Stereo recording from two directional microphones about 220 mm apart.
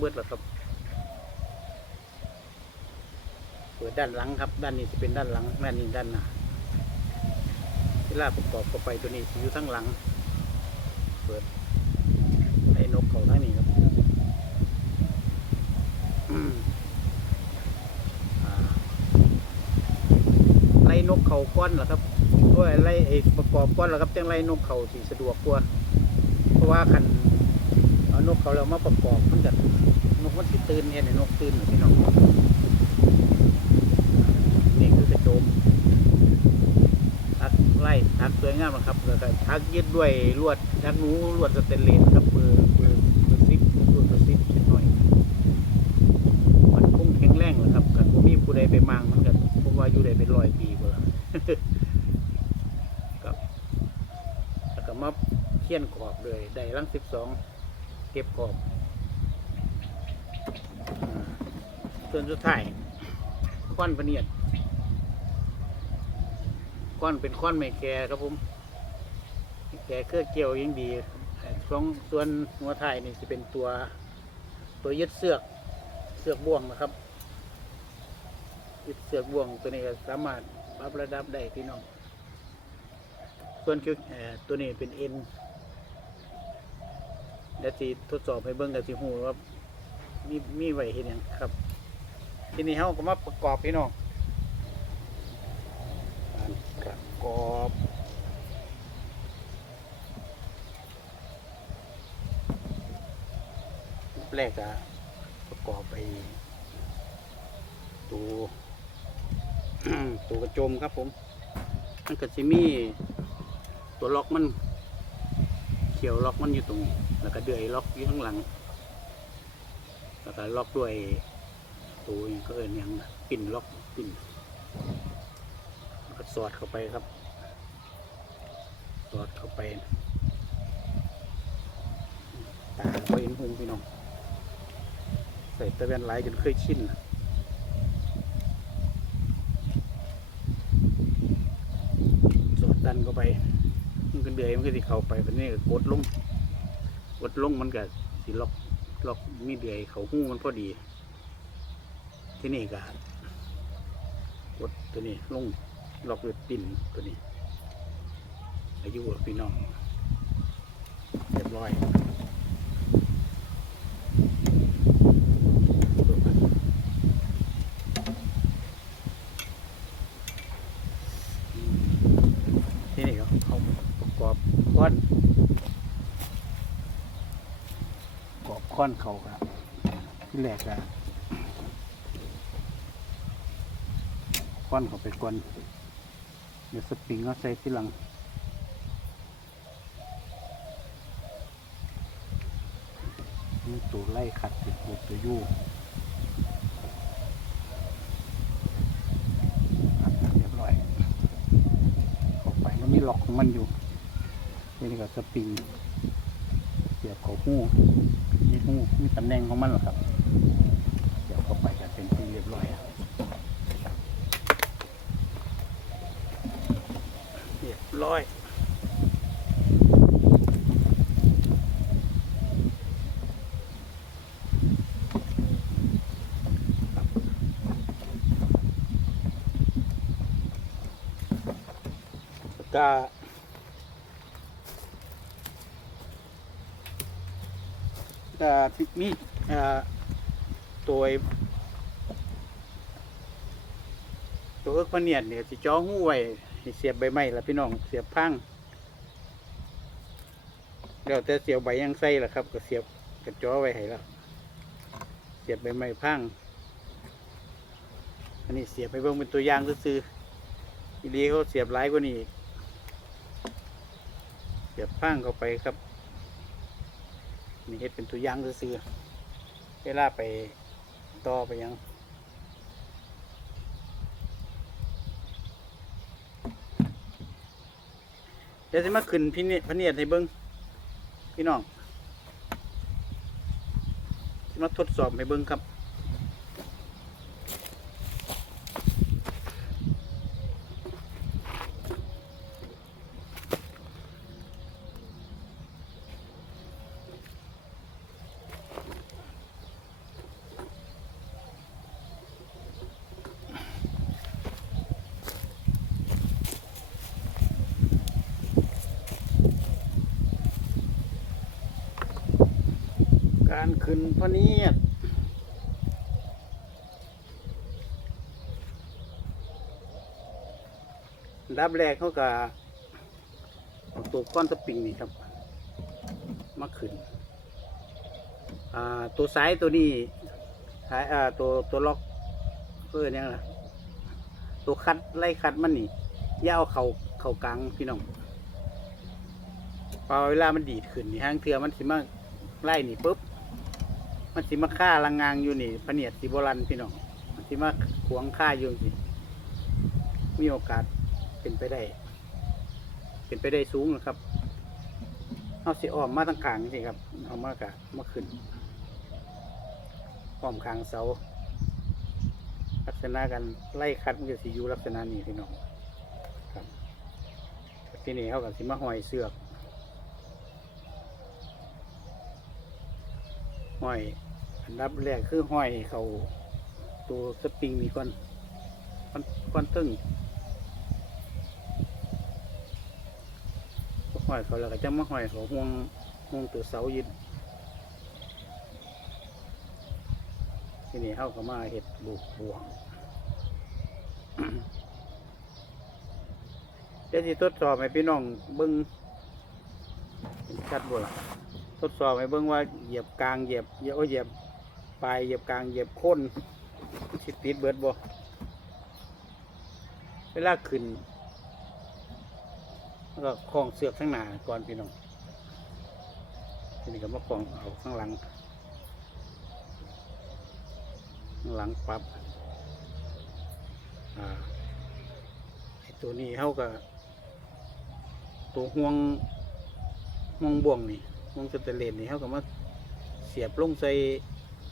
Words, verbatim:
เบิดแล้วครับเปิดด้านหลังครับด้านนี้จะเป็นด้านหลังด้านนี้ด้านหน้าเวลาประกอบเข้าไปตัวนี้อยู่ทั้งหลังเปิดไอ้นกเขาทั้งนี้ครับไล่นกเขาก้อนเหรอครับด้วยไล่ไอ้ประกอบก้อนเหรอครับจังไล่นกเขาที่สะดวกกว่าเพราะว่าขันเอานกเขาเรามาประกอบมันจะนกมันสิตื่นเห็นไอ้นกตื่นพี่น้องนี่คือกระโจมทักไล่ทักสวยงามนะครับแล้วก็ทักยึดด้วยลวดทักหนูลวดสเตนเลสครับเบอร์เบอร์เบอร์ซิปลวดเบอร์ซิปหน่อยมันคงแข็งแรงเลยครับกันผมมีผู้ใดไปมั่งมันกันผมว่าอยู่ได้เป็นร้อยปีกว่าครับแล้วก็มาเขียนขอบเลยได้ลังสิบสองเก็บขอบส่วนสุดท้ายค้อนพเนียดค้อนเป็นค้อนไม้แก่ครับผมแก่เครื่องเกี่ยวยังดีช่วงส่วนหัวท้ายนี่จะเป็นตัวตัวยึดเสือกเสือกบ่วงนะครับยึดเสือกบ่วงตัวนี้ก็สามารถปรับระดับได้พี่น้องส่วนคือตัวนี้เป็นเอ็นเดี๋ยวจะทดสอบให้เบิ้งกับสิหูว่ามีมีไหวเห็นอย่างครับทีนี้เขาก็มาประกอบพี่น้องการประกอบแรกอะประกอบไปตัวตัวกระโจมครับผมมันก็จะมีตัวล็อกมันเขียวล็อกมันอยู่ตรงนี้แล้วก็เดือยล็อกอยู่ข้างหลังแล้วก็ล็อกด้วยตัวก็เอิ้นอย่างปิ่นล็อกปิ่นแล้วก็สอดเข้าไปครับสอดเข้าไปตาไปเห็นหุ่งพี่น้องใส่ตะแวนไล่จนเคยชินสอดดันเข้าไปมันก็เดือยมันก็สิเข้าไปแบบนี้ก็กดลงกดลงมันก็สิล็อกล็อกมีเดือยเขาหู้มันพอดีที่นี่ก็กดตัวนี้ลงล็อกด้วยปิ่นตัวนี้อายุพี่น้องเรียบร้อยที่นี่ก็เขาประกอบค้อนประกอบค้อนเขาครับที่แรกอะค้อนเขาไปก่อนเดี๋ยวสปริงเขาใส่ที่หลังนี่ตัวไล่ขัดติดตัวตัวยู่เรียบร้อยเข้าไปแล้วมีล็อกของมันอยู่นี่ก็สปริงเสียบเขาหู้มีหู้มีตำแหน่งของมันหรอครับเดี๋ยวเข้าไปจะเป็นที่เรียบร้อยเรียบร้อยก็ ก็มีตัวตัวเอิกพะเนียดเนี่ยสิจ้อหู้ไว้เสียบใบไม้ละพี่น้องเสียบพังแล้วแต่เสียบใบยังไส้ละครับก็เสียบกระจ้อไว้ให้แล้วเสียบใบไม้พังอันนี้เสียบไปเบิ่งเป็นตัวอย่างซื่อๆทีนี้เขาเสียบหลายกว่านี้เสียบพังเข้าไปครับนี่เฮ็ดเป็นตัวอย่างซื่อๆเวลาไปต่อไปยังเดี๋ยวจะมาขึ้นพินิจพะเนียดให้เบิ้งพี่น้องจะมาทดสอบให้เบิ้งครับการขึ้นพะเนียดดับแรกเขากับตัวก้อนสปริงนี่ครับมาขึ้นตัวซ้ายตัวนี้ซ้ายตัวตัวล็อกเพื่อเนี่ยนะตัวคัดไล่คัดมันนี่ย่าเอาเข่าเข่ากลางพี่น้องพอเวลามันดีดขึ้นนี่ห้างเถื่อมันสิมาไล่นี่ปุ๊บมันสิมาฆ่าลังงางอยู่นี่พะเนียดสิโบราณพี่น้องมันสิมาขวางฆ่าอยู่สิมีโอกาสเป็นไปได้เป็นไปได้สูงนะครับเอาสิออมมาตั้งขางสิครับเอามากะมาขึ้นออมขางเสาลักษณะการไล่คัดมันจะสิอยู่ลักษณะนี้พี่น้องครับที่นี่เขากับสิมาห้อยเสือกห้อยอันดับแรกคือห้อยเขาตัวสปริงมีก้อนก้อนตึงห้อยเขาแล้วก็จะมาห้อยเขาห่วงห่วงตัวเสายึดทีนี้เขาก็มาเห็ดบุกบวงเดี๋ยวจะทดสอบให้พี่น้องเบิ้งชัดบ่ล่ะทดสอบให้เบิ่งว่าเหยียบกลางเหยียบเหยียบเหยียบปลายเหยียบกลางเหยียบโค่นสิติดเบิดบ่เวลาขึ้นแล้วก็คล้องเสือกข้างหน้าก่อนพี่น้องทีนี้ก็มาคล้องเอาข้างหลังข้างหลังปั๊บอ่าไอตัวนี้เท่ากับตัวห่วงห่วงบ่วงนี่วงสเตนเลสนี่เขาก็มาเสียบลงใส่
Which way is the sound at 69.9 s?
Centre (ahead or behind).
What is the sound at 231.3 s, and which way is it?
Clip-clop, 5° right (ahead or behind).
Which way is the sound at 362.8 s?
5° left (ahead or behind).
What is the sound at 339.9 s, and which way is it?
Speech, 5° left (ahead or behind).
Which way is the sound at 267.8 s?
Centre (ahead or behind).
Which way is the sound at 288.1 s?
25° left (ahead or behind).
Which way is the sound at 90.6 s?
Centre (ahead or behind).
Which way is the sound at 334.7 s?
10° left (ahead or behind).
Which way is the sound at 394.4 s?
10° left (ahead or behind).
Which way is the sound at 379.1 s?
5° left (ahead or behind).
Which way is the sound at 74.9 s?
5° right (ahead or behind).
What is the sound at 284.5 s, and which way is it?
Speech, centre (ahead or behind).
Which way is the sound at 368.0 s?
10° left (ahead or behind).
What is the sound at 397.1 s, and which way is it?
Speech, 10° left (ahead or behind).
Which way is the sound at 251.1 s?
5° right (ahead or behind).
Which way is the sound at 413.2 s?
Centre (ahead or behind).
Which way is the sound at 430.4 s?
Centre (ahead or behind).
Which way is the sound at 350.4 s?
10° left (ahead or behind).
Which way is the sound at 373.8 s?
5° left (ahead or behind).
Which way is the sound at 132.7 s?
Centre (ahead or behind).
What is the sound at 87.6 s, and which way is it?
Speech, centre (ahead or behind).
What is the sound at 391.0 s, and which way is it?
Speech, 10° left (ahead or behind).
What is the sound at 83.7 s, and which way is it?
Speech, centre (ahead or behind).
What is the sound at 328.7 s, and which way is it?
Speech, 5° left (ahead or behind).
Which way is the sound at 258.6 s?
Centre (ahead or behind).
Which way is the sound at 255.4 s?
5° right (ahead or behind).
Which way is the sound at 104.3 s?
Centre (ahead or behind).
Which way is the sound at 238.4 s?
20° left (ahead or behind).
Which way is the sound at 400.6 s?
5° left (ahead or behind).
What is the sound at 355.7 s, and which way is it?
Speech, 10° left (ahead or behind).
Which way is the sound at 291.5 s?
5° left (ahead or behind).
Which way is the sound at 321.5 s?
10° left (ahead or behind).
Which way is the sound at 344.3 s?
5° left (ahead or behind).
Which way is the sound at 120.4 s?
Centre (ahead or behind).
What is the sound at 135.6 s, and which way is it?
Speech, centre (ahead or behind).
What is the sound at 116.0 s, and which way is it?
Speech, centre (ahead or behind).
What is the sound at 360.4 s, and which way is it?
Speech, 5° left (ahead or behind).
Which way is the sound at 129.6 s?
5° right (ahead or behind).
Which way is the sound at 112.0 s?
Centre (ahead or behind).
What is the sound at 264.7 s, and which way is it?
Speech, centre (ahead or behind).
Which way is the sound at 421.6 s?
5° left (ahead or behind).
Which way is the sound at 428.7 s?
Centre (ahead or behind).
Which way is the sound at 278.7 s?
Centre (ahead or behind).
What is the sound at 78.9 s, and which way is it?
Speech, 10° right (ahead or behind).